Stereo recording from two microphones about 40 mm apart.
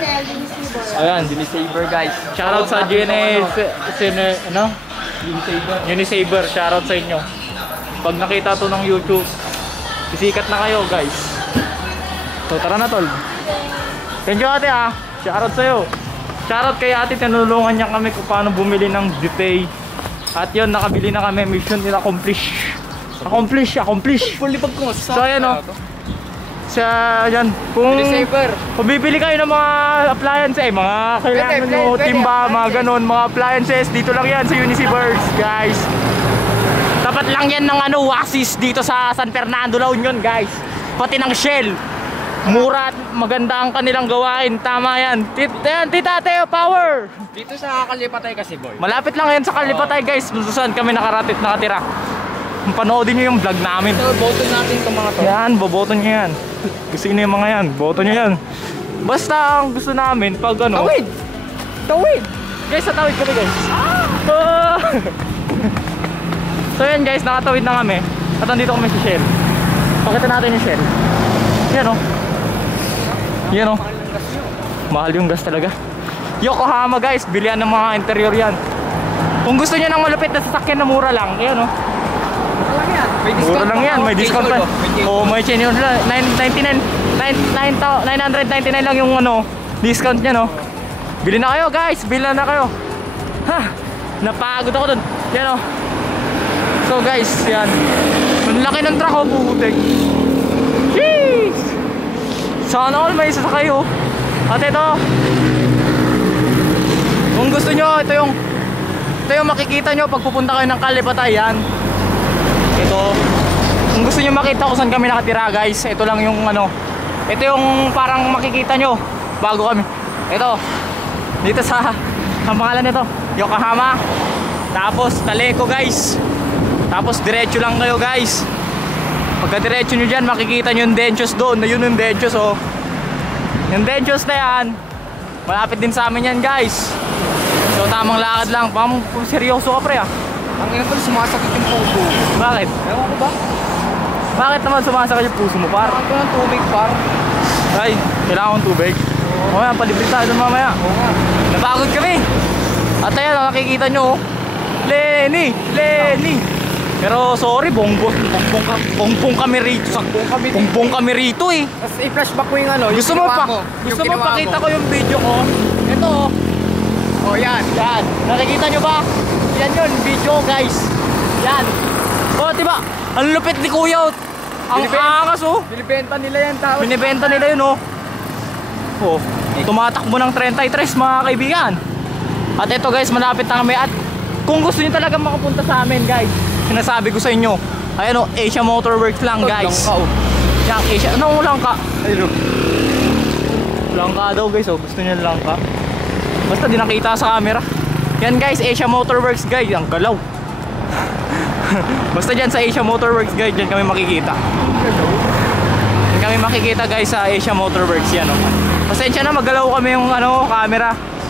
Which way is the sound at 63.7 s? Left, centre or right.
Right.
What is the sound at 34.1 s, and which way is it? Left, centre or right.
Speech, centre.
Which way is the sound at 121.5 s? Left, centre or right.
Centre.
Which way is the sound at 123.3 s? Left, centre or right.
Centre.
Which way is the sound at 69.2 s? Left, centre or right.
Right.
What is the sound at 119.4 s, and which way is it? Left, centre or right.
Speech, centre.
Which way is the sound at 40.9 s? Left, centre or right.
Centre.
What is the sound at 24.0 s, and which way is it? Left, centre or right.
A man's voice, centre.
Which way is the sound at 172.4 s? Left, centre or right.
Left.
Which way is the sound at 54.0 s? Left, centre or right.
Right.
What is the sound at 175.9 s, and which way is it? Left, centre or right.
Speech, right.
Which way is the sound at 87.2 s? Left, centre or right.
Centre.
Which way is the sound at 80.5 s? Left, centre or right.
Right.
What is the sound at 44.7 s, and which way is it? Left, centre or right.
Speech, centre.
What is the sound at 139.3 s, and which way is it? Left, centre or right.
Speech, right.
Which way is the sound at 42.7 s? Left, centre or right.
Left.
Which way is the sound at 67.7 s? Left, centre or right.
Centre.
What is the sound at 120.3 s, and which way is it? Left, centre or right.
Speech, left.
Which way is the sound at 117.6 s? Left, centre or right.
Right.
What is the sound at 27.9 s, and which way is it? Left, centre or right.
Speech, right.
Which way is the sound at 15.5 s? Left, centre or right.
Left.